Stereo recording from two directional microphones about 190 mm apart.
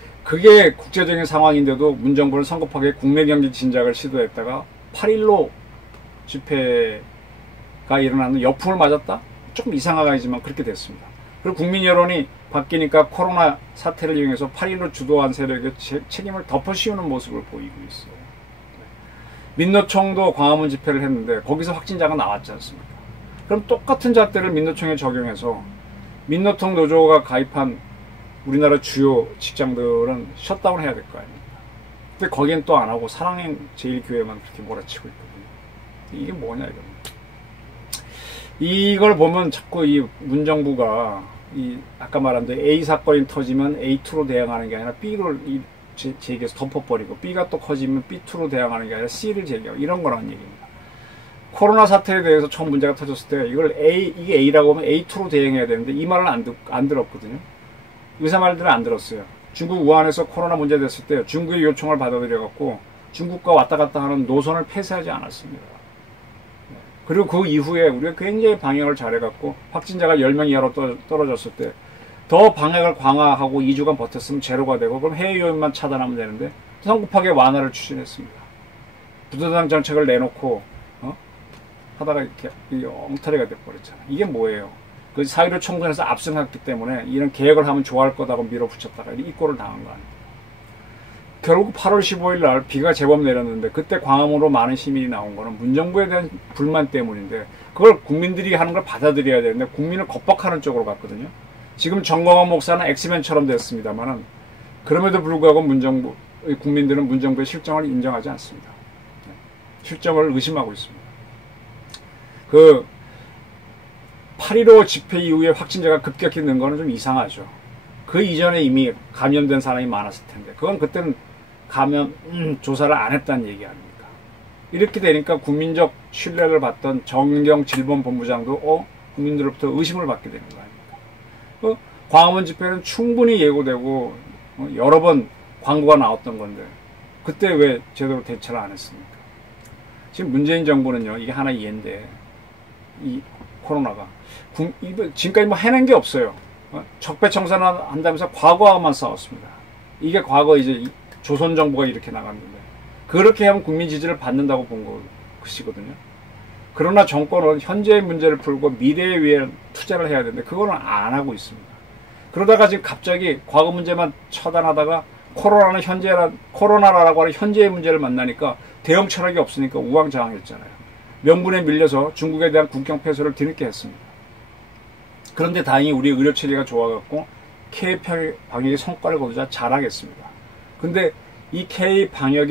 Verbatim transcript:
그게 국제적인 상황인데도 문정부는 성급하게 국내경제 진작을 시도했다가 팔 일오 집회가 일어나는 역풍을 맞았다? 조금 이상하지만 그렇게 됐습니다. 그리고 국민 여론이 바뀌니까 코로나 사태를 이용해서 팔 일오 주도한 세력의 책임을 덮어씌우는 모습을 보이고 있어요. 민노총도 광화문 집회를 했는데 거기서 확진자가 나왔지 않습니까? 그럼 똑같은 잣대를 민노총에 적용해서 민노총 노조가 가입한 우리나라 주요 직장들은 셧다운 해야 될 거 아닙니까? 근데 거기엔 또 안 하고 사랑행제일교회만 그렇게 몰아치고 있거든요. 이게 뭐냐 이겁니다. 이걸 보면 자꾸 이 문정부가 이 아까 말한 대로 A 사건이 터지면 에이 투로 대응하는 게 아니라 B를 제기해서 덮어버리고 B가 또 커지면 비 투로 대응하는 게 아니라 C를 제기하고 이런 거라는 얘기입니다. 코로나 사태에 대해서 처음 문제가 터졌을 때 이걸 A, 이게 A라고 하면 에이 투로 대응해야 되는데 이 말을 안, 듣, 안 들었거든요. 의사 말들은 안 들었어요. 중국 우한에서 코로나 문제 됐을 때 중국의 요청을 받아들여갖고 중국과 왔다 갔다 하는 노선을 폐쇄하지 않았습니다. 그리고 그 이후에 우리가 굉장히 방역을 잘해갖고 확진자가 열 명 이하로 떨어졌을 때 더 방역을 강화하고 이 주간 버텼으면 제로가 되고 그럼 해외여행만 차단하면 되는데 성급하게 완화를 추진했습니다. 부동산 정책을 내놓고 어? 하다가 이렇게 엉터리가 돼버렸잖아요. 이게 뭐예요? 그 사 일오 총선에서 압승했기 때문에 이런 계획을 하면 좋아할 거다고 밀어붙였다가 이 꼴을 당한 거 아닙니까? 결국 팔월 십오일 날 비가 제법 내렸는데 그때 광화문으로 많은 시민이 나온 거는 문정부에 대한 불만 때문인데 그걸 국민들이 하는 걸 받아들여야 되는데 국민을 겁박하는 쪽으로 갔거든요. 지금 정광훈 목사는 엑스맨처럼 됐습니다만은 그럼에도 불구하고 문정부 국민들은 문정부의 실정을 인정하지 않습니다. 실정을 의심하고 있습니다. 그 팔 일오 집회 이후에 확진자가 급격히 는 거는 좀 이상하죠. 그 이전에 이미 감염된 사람이 많았을 텐데 그건 그때는 감염 음, 조사를 안 했다는 얘기 아닙니까? 이렇게 되니까 국민적 신뢰를 받던 정경 질본본부장도 어? 국민들로부터 의심을 받게 되는 거 아닙니까? 어? 광화문 집회는 충분히 예고되고 어? 여러 번 광고가 나왔던 건데 그때 왜 제대로 대처를 안 했습니까? 지금 문재인 정부는요 이게 하나 이해인데 이 코로나가 국, 지금까지 뭐 해낸 게 없어요. 어? 적폐청산 한다면서 과거와만 싸웠습니다. 이게 과거 이제 조선 정부가 이렇게 나갔는데 그렇게 하면 국민 지지를 받는다고 본 것이거든요. 그러나 정권은 현재의 문제를 풀고 미래에 위한 투자를 해야 되는데 그거는 안 하고 있습니다. 그러다가 지금 갑자기 과거 문제만 처단하다가 코로나는 현재라, 코로나라고 하는 현재의 문제를 만나니까 대응 철학이 없으니까 우왕좌왕했잖아요. 명분에 밀려서 중국에 대한 국경 폐쇄를 뒤늦게 했습니다. 그런데 다행히 우리 의료 체계가 좋아갖고 K 방역의 성과를 거두자 잘하겠습니다. 근데 이 K 방역이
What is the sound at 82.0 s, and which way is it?
Speech, 20° right (ahead or behind).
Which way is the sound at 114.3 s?
25° right (ahead or behind).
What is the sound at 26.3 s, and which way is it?
Speech, 20° right (ahead or behind).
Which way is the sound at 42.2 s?
25° right (ahead or behind).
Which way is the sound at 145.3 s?
20° right (ahead or behind).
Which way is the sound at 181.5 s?
25° right (ahead or behind).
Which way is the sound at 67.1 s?
20° right (ahead or behind).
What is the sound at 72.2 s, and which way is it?
Speech, 25° right (ahead or behind).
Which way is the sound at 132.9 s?
25° right (ahead or behind).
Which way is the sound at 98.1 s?
25° right (ahead or behind).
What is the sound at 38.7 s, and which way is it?
Speech, 25° right (ahead or behind).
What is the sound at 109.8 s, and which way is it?
Speech, 20° right (ahead or behind).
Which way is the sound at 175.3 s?
25° right (ahead or behind).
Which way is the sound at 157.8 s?
25° right (ahead or behind).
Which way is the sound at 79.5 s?
25° right (ahead or behind).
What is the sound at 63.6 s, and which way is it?
Speech, 25° right (ahead or behind).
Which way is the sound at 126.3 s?
25° right (ahead or behind).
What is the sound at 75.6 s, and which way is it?
Speech, 30° right (ahead or behind).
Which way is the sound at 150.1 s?
25° right (ahead or behind).